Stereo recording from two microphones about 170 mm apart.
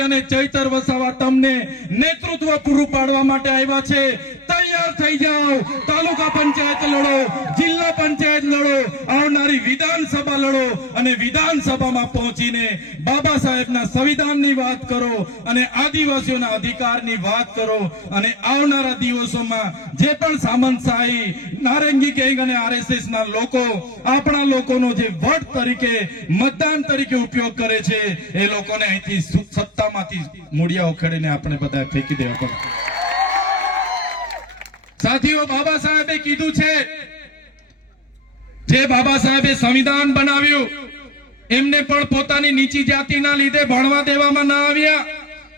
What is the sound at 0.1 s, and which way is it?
A man's voice, 55° left (ahead or behind).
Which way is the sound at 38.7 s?
60° left (ahead or behind).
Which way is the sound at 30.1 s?
55° left (ahead or behind).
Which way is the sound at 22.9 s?
50° left (ahead or behind).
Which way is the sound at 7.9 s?
45° left (ahead or behind).